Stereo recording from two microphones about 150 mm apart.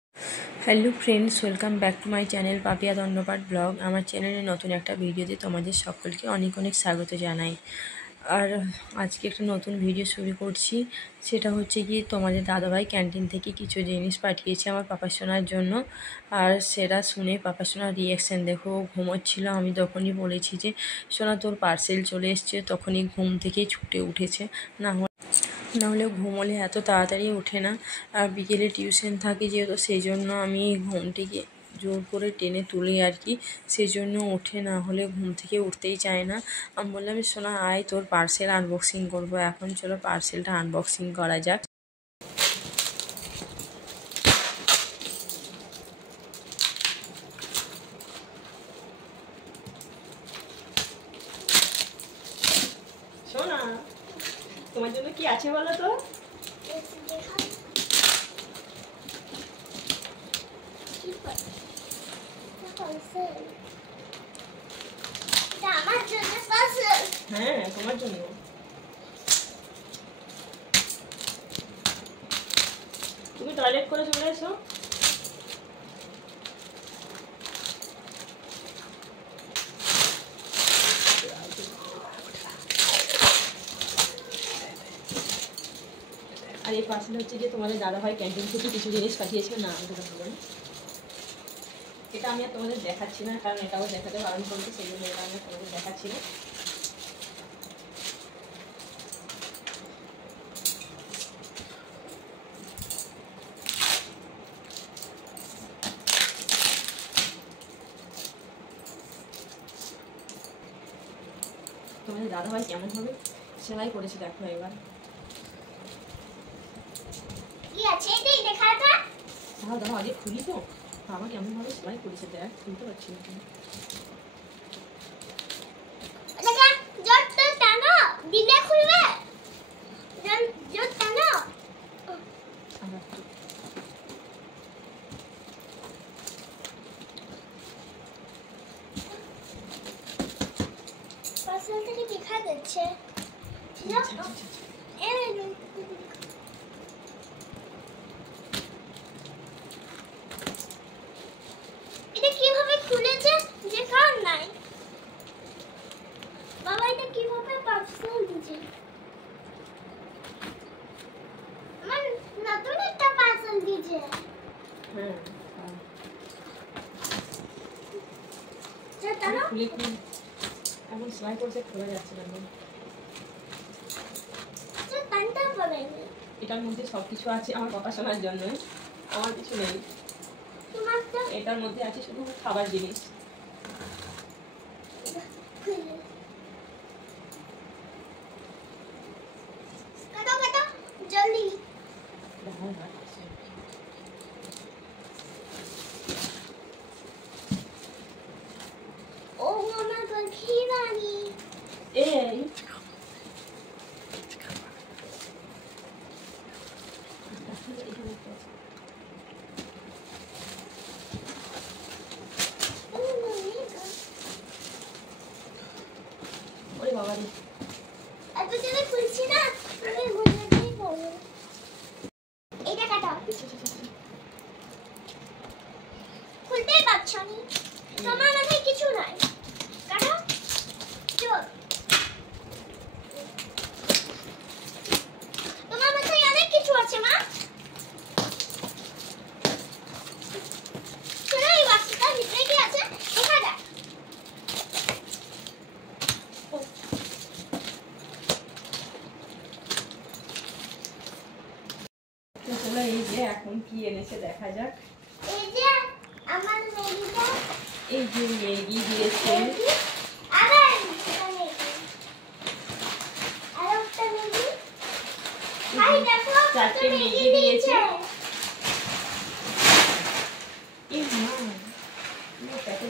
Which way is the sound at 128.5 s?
Centre (ahead or behind).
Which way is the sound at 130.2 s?
5° right (ahead or behind).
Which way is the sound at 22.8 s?
10° left (ahead or behind).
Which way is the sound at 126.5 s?
Centre (ahead or behind).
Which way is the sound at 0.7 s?
15° left (ahead or behind).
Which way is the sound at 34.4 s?
20° left (ahead or behind).